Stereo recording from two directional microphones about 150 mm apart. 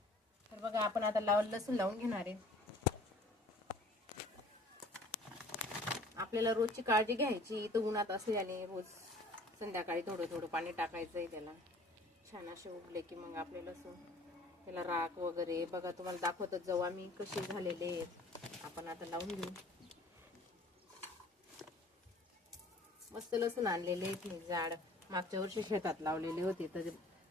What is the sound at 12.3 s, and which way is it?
Speech, 20° right (ahead or behind).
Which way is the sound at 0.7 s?
20° right (ahead or behind).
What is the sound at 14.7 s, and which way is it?
Speech, 15° right (ahead or behind).